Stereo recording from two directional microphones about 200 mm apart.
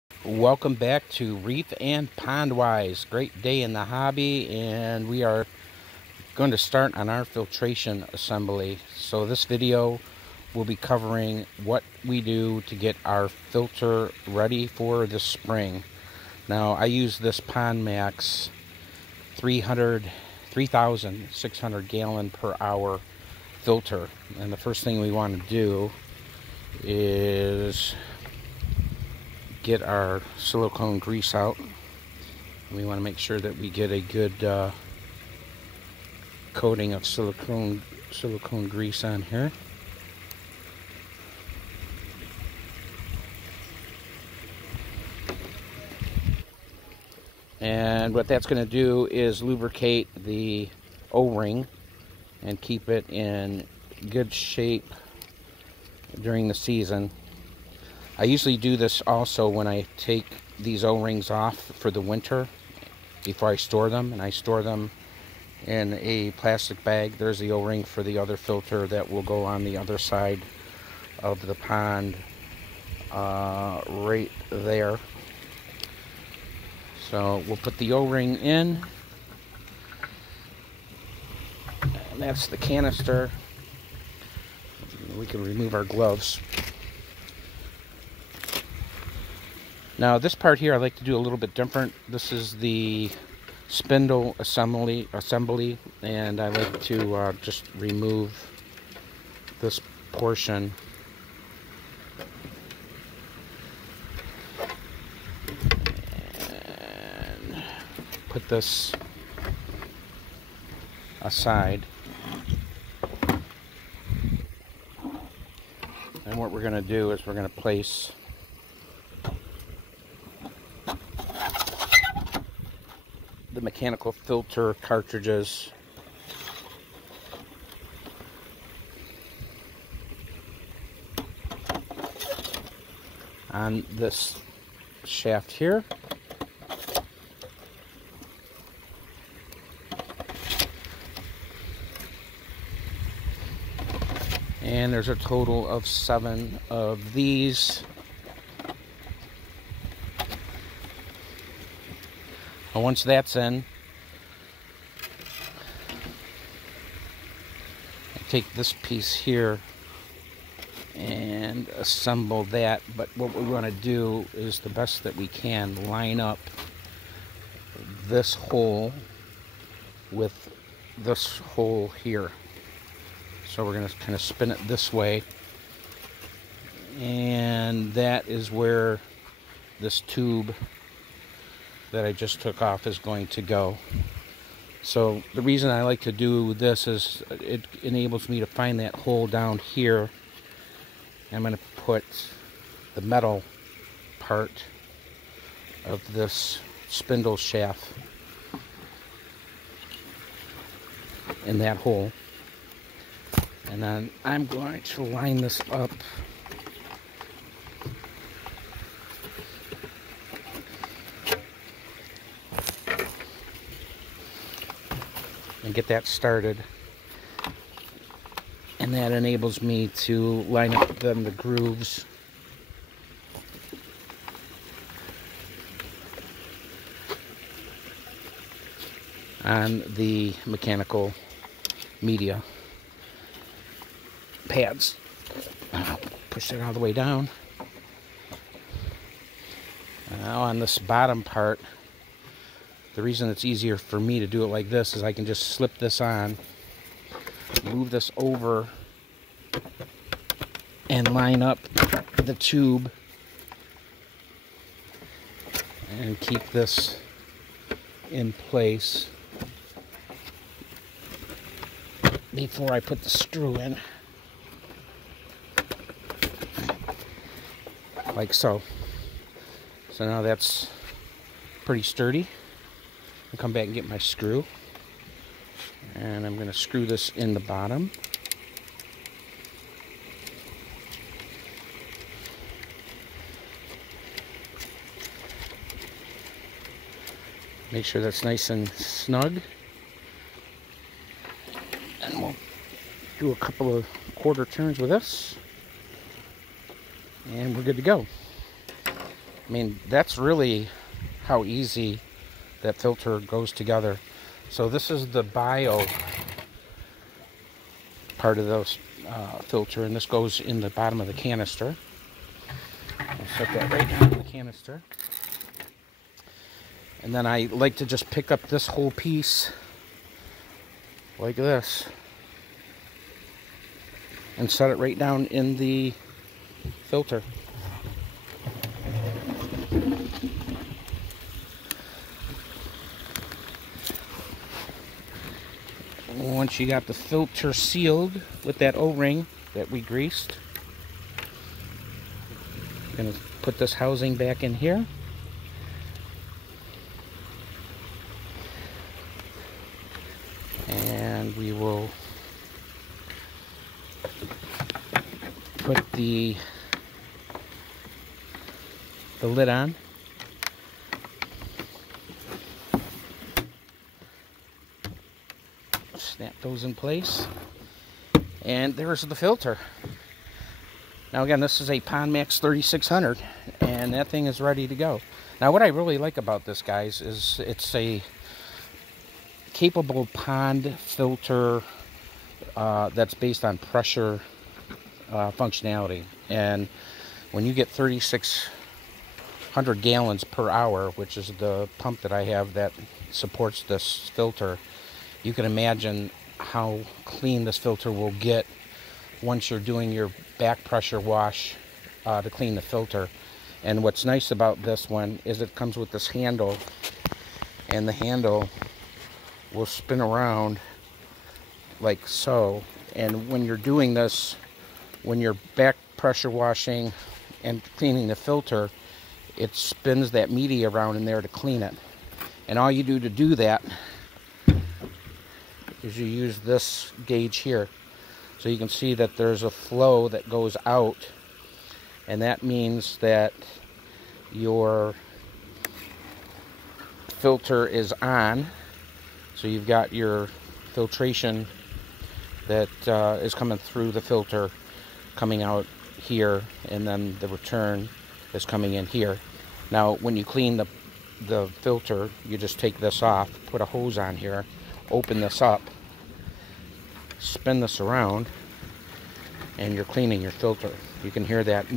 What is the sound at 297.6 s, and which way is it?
Speech, 5° right (ahead or behind).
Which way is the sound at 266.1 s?
15° left (ahead or behind).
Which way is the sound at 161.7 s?
Centre (ahead or behind).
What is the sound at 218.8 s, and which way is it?
Speech, centre (ahead or behind).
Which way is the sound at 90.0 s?
5° left (ahead or behind).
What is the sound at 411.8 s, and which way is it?
Speech, centre (ahead or behind).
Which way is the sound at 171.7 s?
10° left (ahead or behind).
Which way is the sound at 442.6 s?
10° right (ahead or behind).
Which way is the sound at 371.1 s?
Centre (ahead or behind).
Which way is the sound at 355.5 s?
5° right (ahead or behind).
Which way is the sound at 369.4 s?
Centre (ahead or behind).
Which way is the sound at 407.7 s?
Centre (ahead or behind).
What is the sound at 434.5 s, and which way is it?
Speech, 5° right (ahead or behind).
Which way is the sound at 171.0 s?
Centre (ahead or behind).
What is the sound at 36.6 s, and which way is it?
Speech, 5° left (ahead or behind).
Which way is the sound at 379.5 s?
5° right (ahead or behind).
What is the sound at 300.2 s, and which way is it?
Speech, centre (ahead or behind).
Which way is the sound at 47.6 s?
Centre (ahead or behind).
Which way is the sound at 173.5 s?
Centre (ahead or behind).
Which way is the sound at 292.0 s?
Centre (ahead or behind).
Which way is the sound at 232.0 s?
5° right (ahead or behind).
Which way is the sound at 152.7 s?
Centre (ahead or behind).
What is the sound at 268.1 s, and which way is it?
Speech, 10° right (ahead or behind).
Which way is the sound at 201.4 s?
10° left (ahead or behind).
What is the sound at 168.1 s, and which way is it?
Speech, 5° left (ahead or behind).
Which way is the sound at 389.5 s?
Centre (ahead or behind).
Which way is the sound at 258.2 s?
Centre (ahead or behind).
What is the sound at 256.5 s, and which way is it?
Speech, 5° left (ahead or behind).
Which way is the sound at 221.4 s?
25° left (ahead or behind).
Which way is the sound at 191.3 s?
20° left (ahead or behind).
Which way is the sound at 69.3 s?
5° left (ahead or behind).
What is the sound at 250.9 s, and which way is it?
Speech, 5° right (ahead or behind).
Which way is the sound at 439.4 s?
5° right (ahead or behind).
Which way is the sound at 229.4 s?
10° left (ahead or behind).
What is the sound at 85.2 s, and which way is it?
Speech, centre (ahead or behind).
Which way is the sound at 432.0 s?
Centre (ahead or behind).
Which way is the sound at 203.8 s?
Centre (ahead or behind).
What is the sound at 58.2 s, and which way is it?
Speech, 5° right (ahead or behind).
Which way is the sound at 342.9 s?
5° right (ahead or behind).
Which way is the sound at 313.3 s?
25° left (ahead or behind).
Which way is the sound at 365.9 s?
5° right (ahead or behind).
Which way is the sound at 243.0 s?
Centre (ahead or behind).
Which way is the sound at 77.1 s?
Centre (ahead or behind).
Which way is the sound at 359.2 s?
Centre (ahead or behind).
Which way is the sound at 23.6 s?
5° right (ahead or behind).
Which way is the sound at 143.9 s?
Centre (ahead or behind).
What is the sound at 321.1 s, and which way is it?
Speech, centre (ahead or behind).